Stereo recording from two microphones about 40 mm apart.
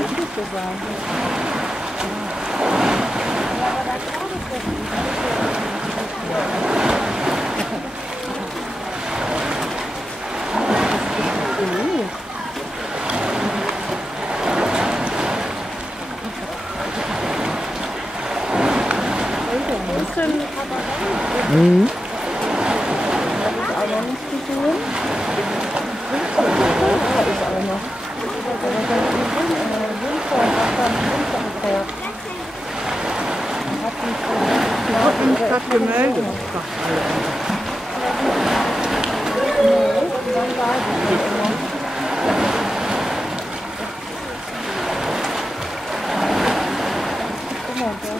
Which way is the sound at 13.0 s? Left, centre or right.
Right.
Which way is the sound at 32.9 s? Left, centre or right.
Centre.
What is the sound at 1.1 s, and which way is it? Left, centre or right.
Waves, centre.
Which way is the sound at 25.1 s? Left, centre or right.
Centre.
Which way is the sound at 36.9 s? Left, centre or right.
Centre.